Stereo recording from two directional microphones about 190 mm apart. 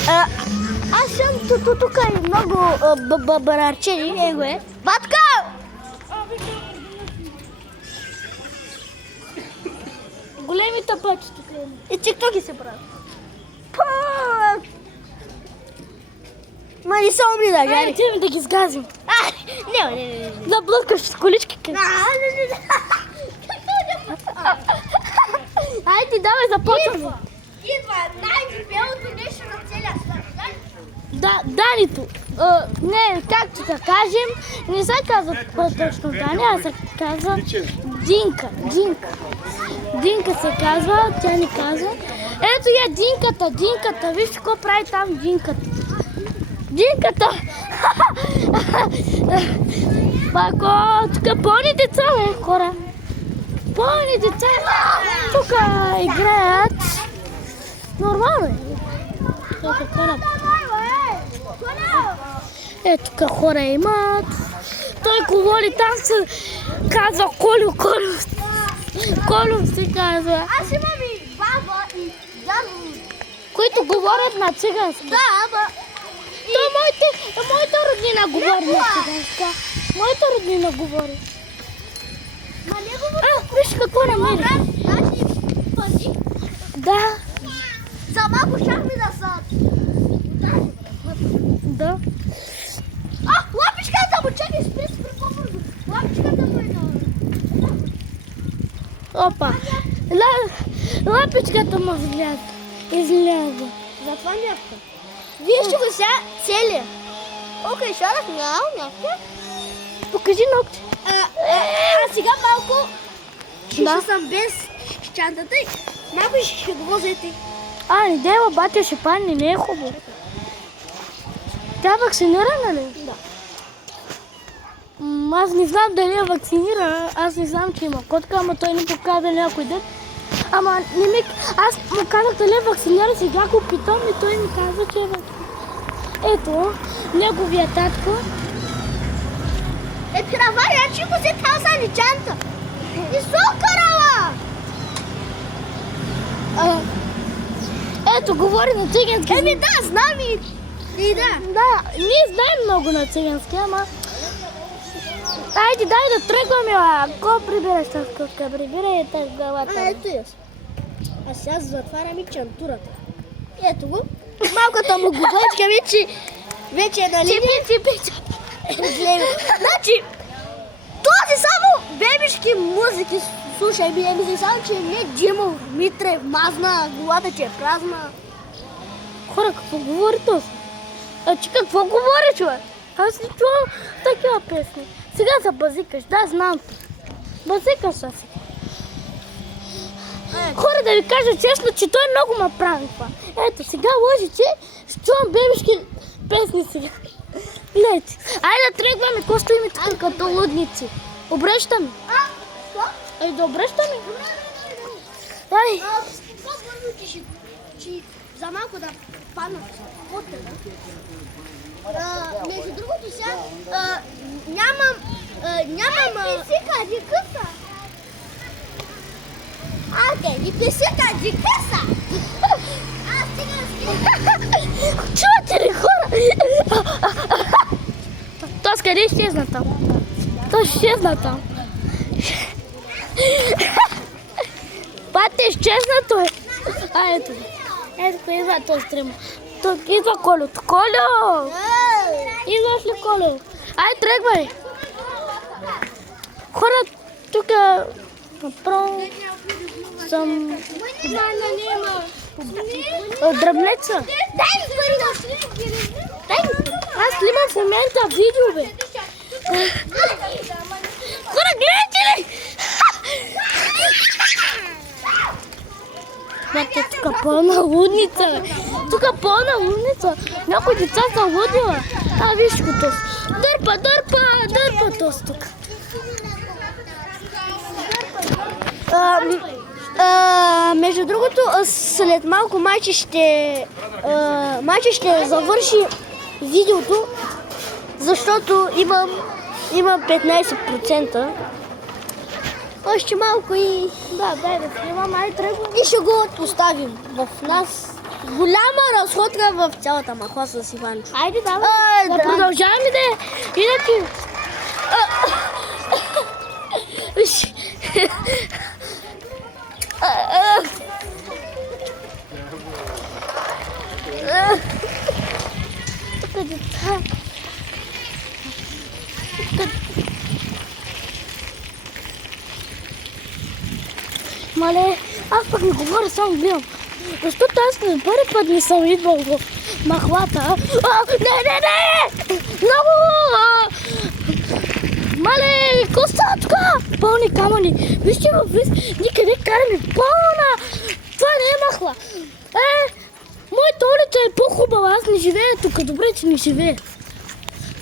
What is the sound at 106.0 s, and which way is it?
Speech, 10° left (ahead or behind).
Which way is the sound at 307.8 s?
5° left (ahead or behind).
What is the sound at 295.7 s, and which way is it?
Speech, 20° left (ahead or behind).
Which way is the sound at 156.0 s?
30° right (ahead or behind).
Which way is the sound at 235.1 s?
10° right (ahead or behind).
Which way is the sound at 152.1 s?
30° left (ahead or behind).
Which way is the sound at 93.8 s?
10° right (ahead or behind).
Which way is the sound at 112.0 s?
30° left (ahead or behind).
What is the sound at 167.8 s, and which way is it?
Speech, 15° left (ahead or behind).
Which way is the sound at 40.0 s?
5° left (ahead or behind).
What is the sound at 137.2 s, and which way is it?
Speech, 30° left (ahead or behind).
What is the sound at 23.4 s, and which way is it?
Bird, 25° right (ahead or behind).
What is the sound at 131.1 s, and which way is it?
Speech, 15° right (ahead or behind).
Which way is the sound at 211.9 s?
15° right (ahead or behind).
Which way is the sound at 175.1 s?
10° left (ahead or behind).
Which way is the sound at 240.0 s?
25° left (ahead or behind).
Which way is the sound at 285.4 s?
20° left (ahead or behind).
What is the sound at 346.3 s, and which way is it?
Speech, 60° left (ahead or behind).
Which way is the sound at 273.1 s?
35° left (ahead or behind).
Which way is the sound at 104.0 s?
35° right (ahead or behind).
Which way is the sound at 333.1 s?
5° right (ahead or behind).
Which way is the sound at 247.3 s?
Centre (ahead or behind).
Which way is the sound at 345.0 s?
50° left (ahead or behind).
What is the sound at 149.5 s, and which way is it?
Speech, 40° left (ahead or behind).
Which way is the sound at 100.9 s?
5° right (ahead or behind).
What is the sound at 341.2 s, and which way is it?
Speech, 15° left (ahead or behind).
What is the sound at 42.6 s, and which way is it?
A woman's voice, 10° left (ahead or behind).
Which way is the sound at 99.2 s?
10° right (ahead or behind).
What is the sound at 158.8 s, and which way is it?
Speech, 30° right (ahead or behind).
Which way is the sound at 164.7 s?
20° left (ahead or behind).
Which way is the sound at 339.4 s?
5° right (ahead or behind).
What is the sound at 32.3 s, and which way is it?
Speech, 20° right (ahead or behind).